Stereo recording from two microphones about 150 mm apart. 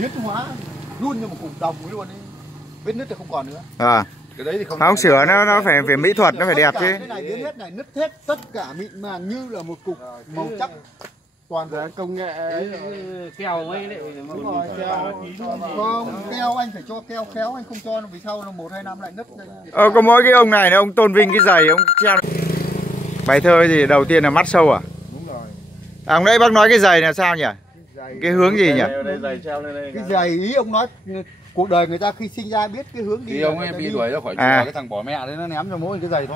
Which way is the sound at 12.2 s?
35° right (ahead or behind).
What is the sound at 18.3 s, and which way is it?
Speech, 10° left (ahead or behind).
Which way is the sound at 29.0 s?
10° right (ahead or behind).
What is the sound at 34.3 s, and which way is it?
Speech, 10° left (ahead or behind).